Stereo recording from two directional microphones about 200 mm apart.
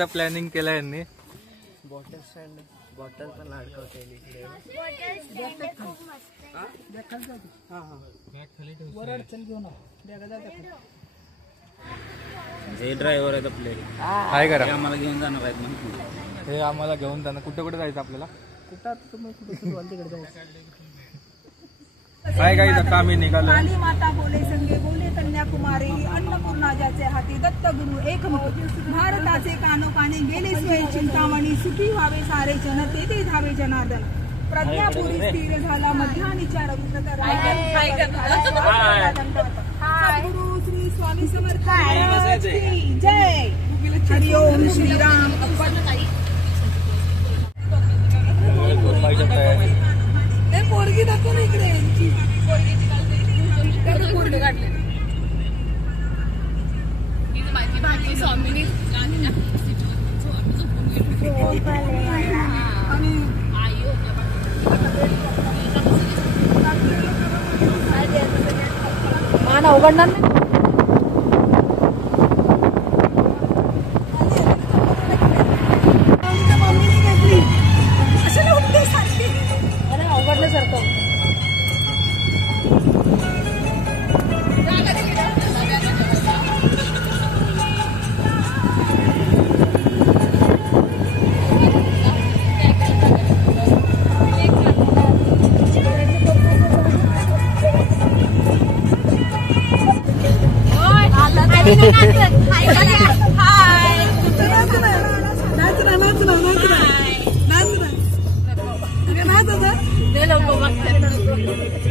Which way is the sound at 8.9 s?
35° left (ahead or behind).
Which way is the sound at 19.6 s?
15° right (ahead or behind).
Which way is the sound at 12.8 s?
60° left (ahead or behind).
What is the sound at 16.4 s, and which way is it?
Speech, 25° right (ahead or behind).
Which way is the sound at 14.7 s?
60° left (ahead or behind).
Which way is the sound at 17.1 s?
15° right (ahead or behind).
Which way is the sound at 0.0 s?
Centre (ahead or behind).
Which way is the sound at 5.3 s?
20° left (ahead or behind).